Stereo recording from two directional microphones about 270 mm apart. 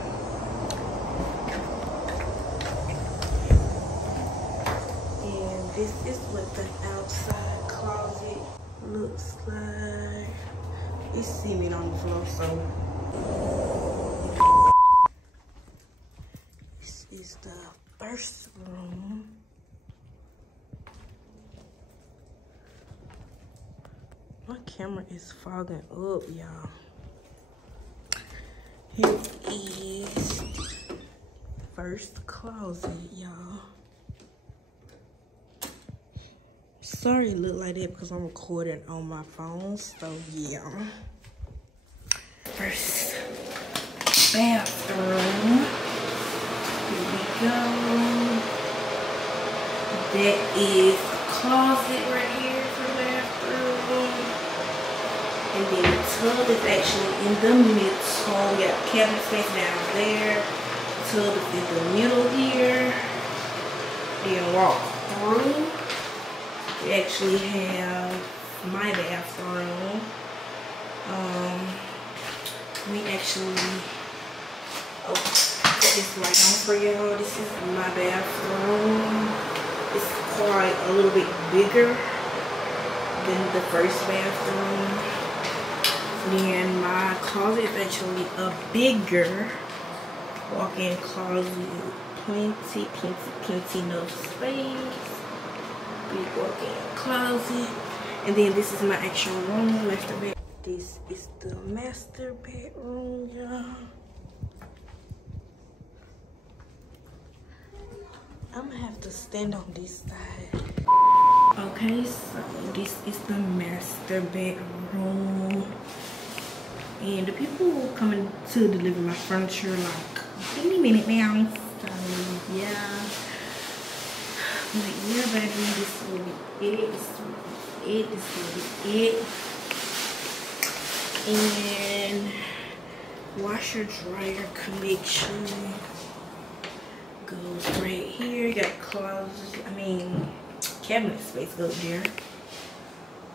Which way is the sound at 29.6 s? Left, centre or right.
Centre.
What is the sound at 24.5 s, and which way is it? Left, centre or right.
Speech, centre.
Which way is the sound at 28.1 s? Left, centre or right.
Centre.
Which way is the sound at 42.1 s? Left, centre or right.
Centre.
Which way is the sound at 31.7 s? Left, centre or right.
Centre.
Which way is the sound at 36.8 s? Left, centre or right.
Right.